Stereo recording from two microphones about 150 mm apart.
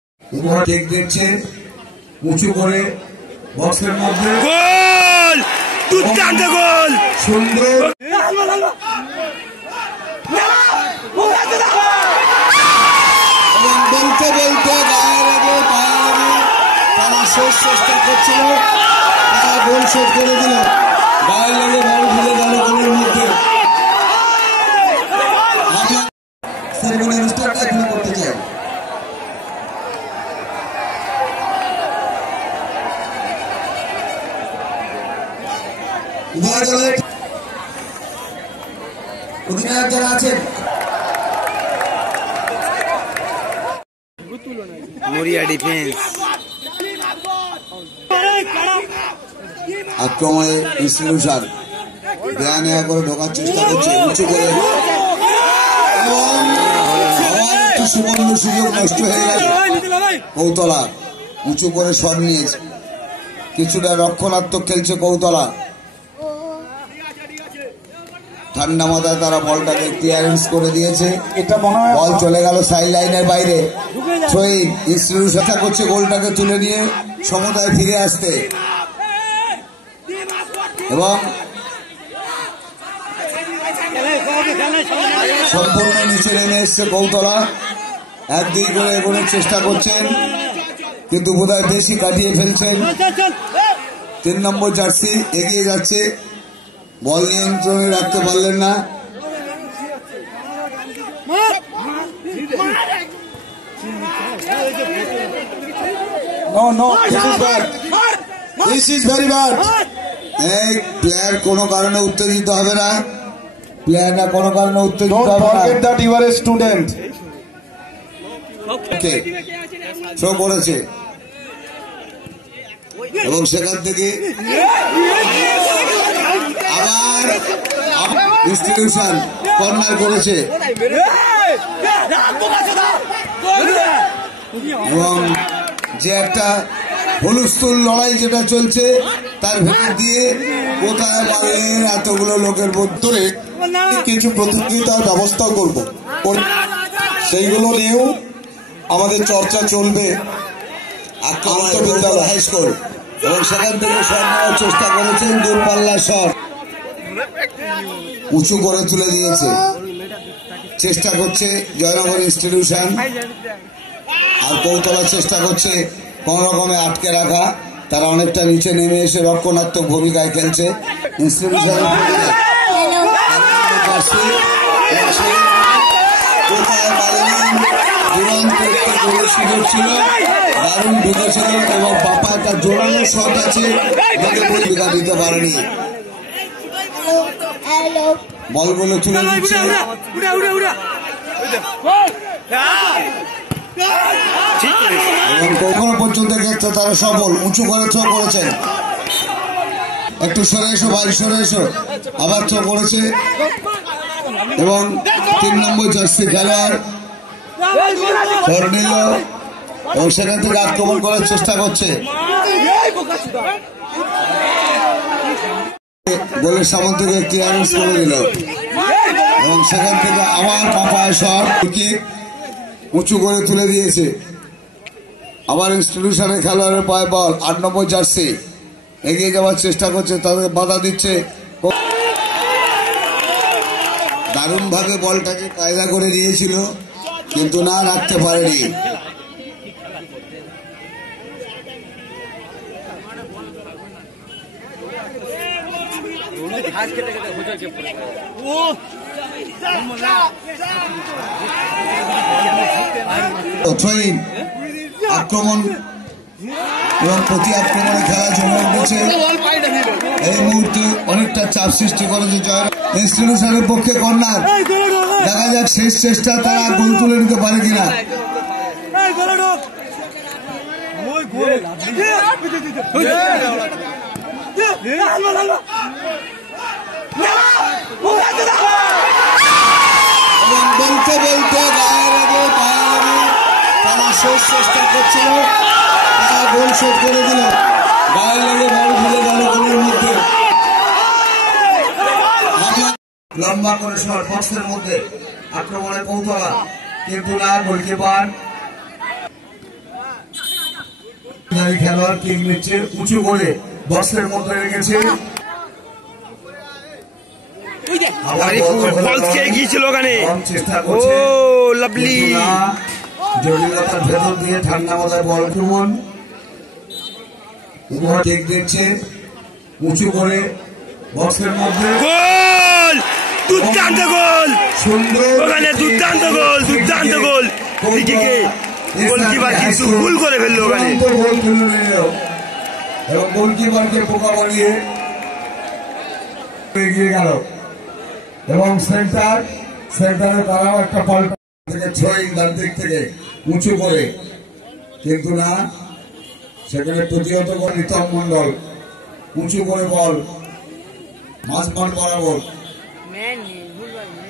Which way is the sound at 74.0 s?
55° right (ahead or behind).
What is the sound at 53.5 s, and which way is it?
Speech, 60° right (ahead or behind).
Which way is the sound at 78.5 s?
75° right (ahead or behind).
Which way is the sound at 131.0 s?
45° right (ahead or behind).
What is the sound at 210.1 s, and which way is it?
Speech, 55° right (ahead or behind).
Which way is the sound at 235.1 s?
25° left (ahead or behind).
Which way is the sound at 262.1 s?
30° right (ahead or behind).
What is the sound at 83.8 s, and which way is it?
Chatter, 75° right (ahead or behind).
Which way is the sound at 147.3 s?
35° left (ahead or behind).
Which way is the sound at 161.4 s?
25° left (ahead or behind).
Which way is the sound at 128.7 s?
25° right (ahead or behind).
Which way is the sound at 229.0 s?
5° right (ahead or behind).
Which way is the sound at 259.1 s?
80° right.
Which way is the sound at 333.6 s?
50° left (ahead or behind).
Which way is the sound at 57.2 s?
55° right (ahead or behind).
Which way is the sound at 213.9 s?
40° right (ahead or behind).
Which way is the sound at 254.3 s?
70° right (ahead or behind).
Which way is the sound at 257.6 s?
55° right (ahead or behind).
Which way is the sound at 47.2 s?
55° right (ahead or behind).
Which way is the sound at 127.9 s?
90° right.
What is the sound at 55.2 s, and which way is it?
Crowd, 55° right (ahead or behind).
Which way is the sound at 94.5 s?
15° right (ahead or behind).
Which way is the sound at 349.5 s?
60° left (ahead or behind).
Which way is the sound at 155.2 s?
45° left (ahead or behind).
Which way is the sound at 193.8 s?
65° right (ahead or behind).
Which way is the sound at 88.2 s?
15° right (ahead or behind).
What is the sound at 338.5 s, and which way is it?
A man's voice, 40° left (ahead or behind).